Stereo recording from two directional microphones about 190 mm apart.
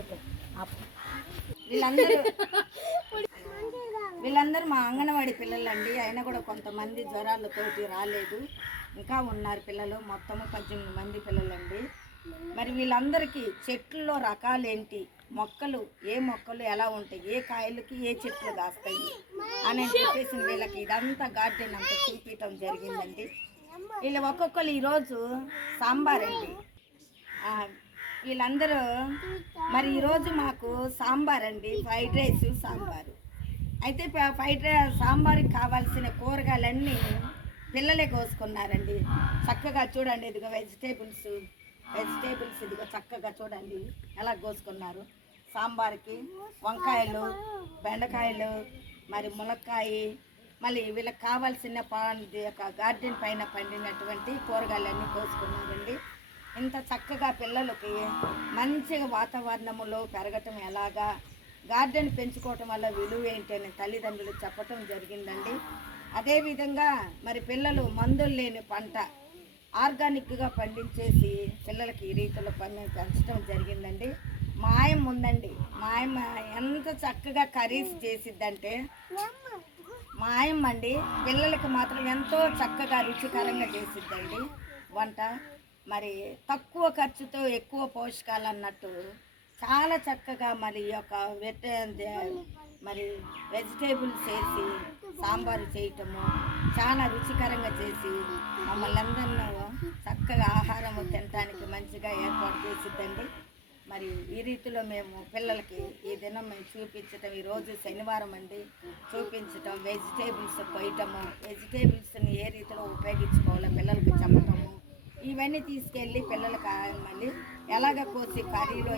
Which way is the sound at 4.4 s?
45° right (ahead or behind).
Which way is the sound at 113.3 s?
45° right (ahead or behind).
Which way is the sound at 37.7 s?
50° right (ahead or behind).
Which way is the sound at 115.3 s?
40° right (ahead or behind).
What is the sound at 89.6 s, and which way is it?
A woman's voice, 45° right (ahead or behind).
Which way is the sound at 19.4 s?
35° right (ahead or behind).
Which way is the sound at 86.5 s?
45° right (ahead or behind).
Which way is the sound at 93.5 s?
45° right (ahead or behind).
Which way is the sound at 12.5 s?
45° right (ahead or behind).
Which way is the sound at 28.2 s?
45° right (ahead or behind).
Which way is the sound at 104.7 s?
45° right (ahead or behind).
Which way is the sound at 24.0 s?
40° right (ahead or behind).